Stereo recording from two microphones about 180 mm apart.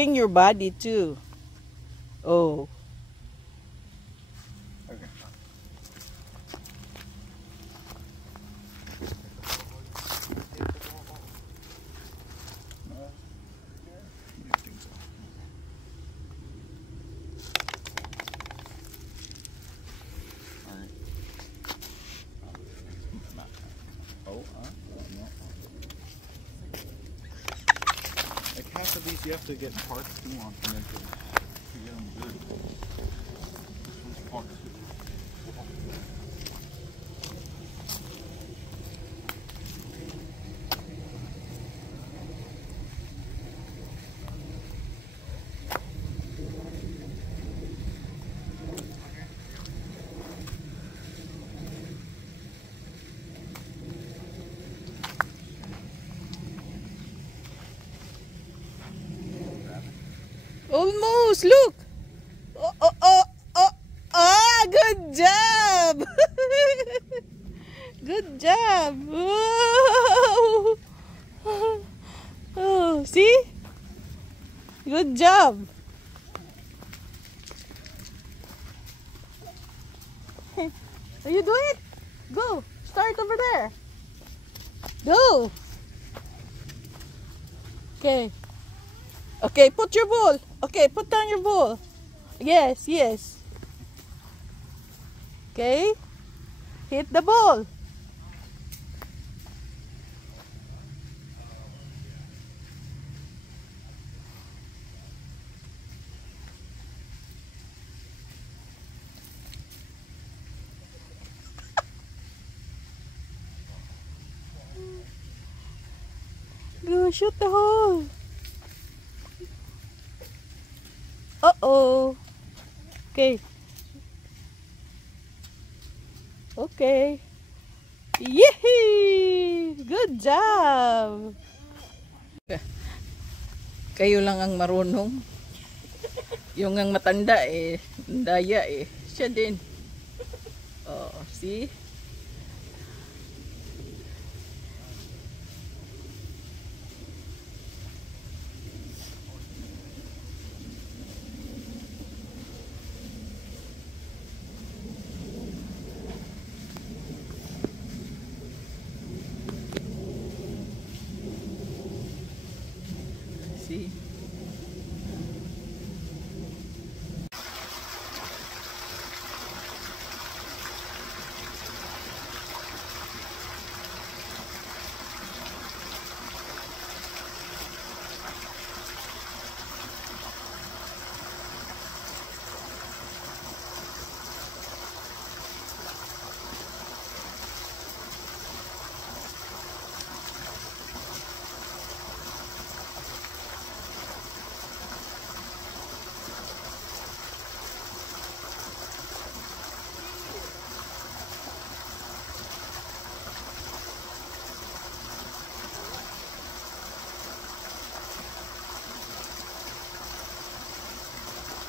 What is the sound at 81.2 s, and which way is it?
Speech, 20° left (ahead or behind).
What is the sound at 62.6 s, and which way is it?
Babbling, centre (ahead or behind).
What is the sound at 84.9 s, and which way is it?
Speech, 35° left (ahead or behind).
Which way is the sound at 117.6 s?
10° left (ahead or behind).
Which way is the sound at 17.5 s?
Centre (ahead or behind).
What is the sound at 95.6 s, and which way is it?
Speech, 5° left (ahead or behind).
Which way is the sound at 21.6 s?
35° left (ahead or behind).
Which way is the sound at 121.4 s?
10° left (ahead or behind).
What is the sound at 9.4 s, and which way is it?
Walk, centre (ahead or behind).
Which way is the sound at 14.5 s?
25° left (ahead or behind).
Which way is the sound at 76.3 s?
40° right (ahead or behind).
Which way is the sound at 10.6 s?
30° left (ahead or behind).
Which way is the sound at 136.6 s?
Centre (ahead or behind).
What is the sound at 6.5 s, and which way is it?
Walk, 20° left (ahead or behind).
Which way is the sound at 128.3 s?
10° left (ahead or behind).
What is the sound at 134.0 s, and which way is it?
Speech, 5° left (ahead or behind).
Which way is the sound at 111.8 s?
15° left (ahead or behind).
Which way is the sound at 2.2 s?
10° left (ahead or behind).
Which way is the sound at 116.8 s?
15° left (ahead or behind).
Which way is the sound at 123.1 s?
10° left (ahead or behind).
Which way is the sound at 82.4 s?
15° left (ahead or behind).